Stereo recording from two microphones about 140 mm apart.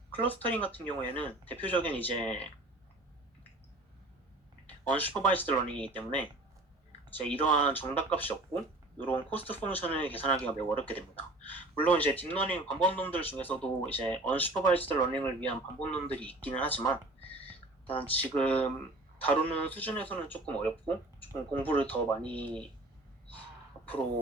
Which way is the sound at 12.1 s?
10° left (ahead or behind).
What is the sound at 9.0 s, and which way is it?
Speech, 15° left (ahead or behind).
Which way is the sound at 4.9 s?
10° left (ahead or behind).